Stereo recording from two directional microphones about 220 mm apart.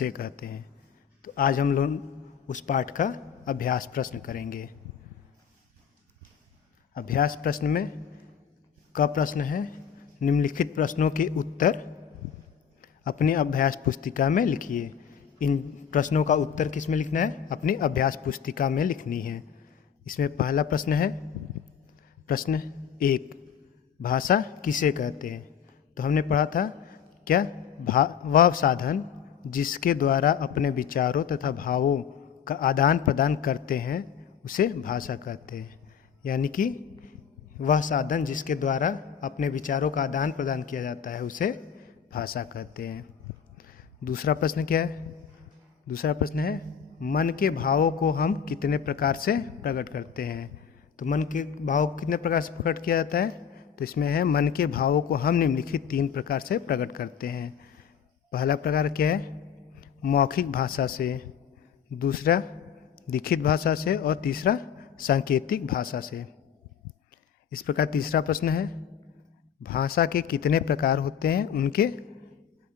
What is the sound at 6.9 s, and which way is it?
A man's voice, 40° left (ahead or behind).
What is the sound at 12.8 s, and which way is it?
A man's voice, 40° left (ahead or behind).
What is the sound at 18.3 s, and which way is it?
Speech, 40° left (ahead or behind).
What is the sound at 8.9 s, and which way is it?
A man's voice, 40° left (ahead or behind).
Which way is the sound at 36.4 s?
40° left (ahead or behind).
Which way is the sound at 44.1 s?
40° left (ahead or behind).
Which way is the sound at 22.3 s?
40° left (ahead or behind).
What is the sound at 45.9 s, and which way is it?
A man's voice, 40° left (ahead or behind).